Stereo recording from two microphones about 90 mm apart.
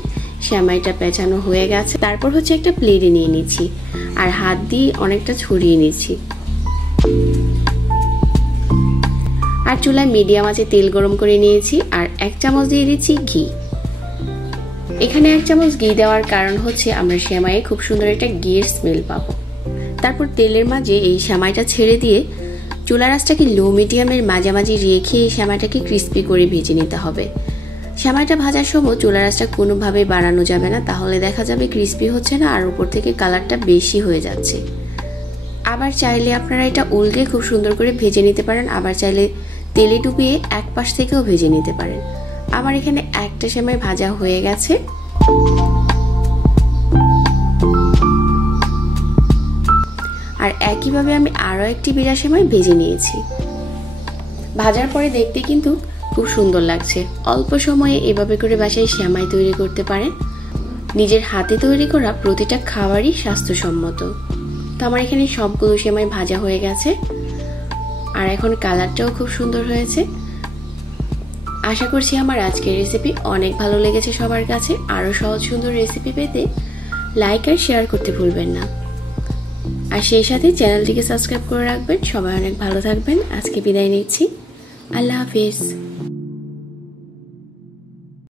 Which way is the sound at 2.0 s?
40° left (ahead or behind).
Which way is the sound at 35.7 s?
25° left (ahead or behind).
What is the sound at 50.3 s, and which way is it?
Speech, 25° left (ahead or behind).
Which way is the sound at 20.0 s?
30° left (ahead or behind).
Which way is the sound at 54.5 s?
15° left (ahead or behind).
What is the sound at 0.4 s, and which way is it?
Speech, 15° left (ahead or behind).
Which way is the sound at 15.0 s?
15° left (ahead or behind).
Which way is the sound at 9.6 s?
15° left (ahead or behind).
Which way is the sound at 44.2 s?
25° left (ahead or behind).